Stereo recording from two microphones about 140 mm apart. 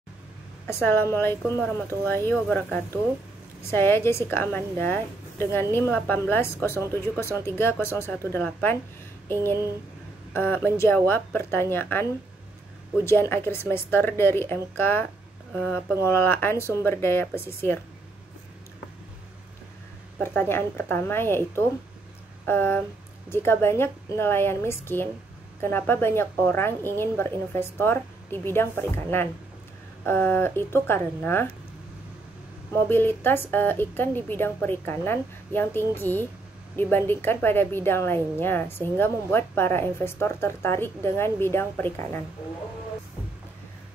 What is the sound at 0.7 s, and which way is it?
A woman's voice, 15° left (ahead or behind).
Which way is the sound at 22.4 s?
15° left (ahead or behind).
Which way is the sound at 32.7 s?
15° left (ahead or behind).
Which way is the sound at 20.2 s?
15° left (ahead or behind).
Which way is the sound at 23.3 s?
15° left (ahead or behind).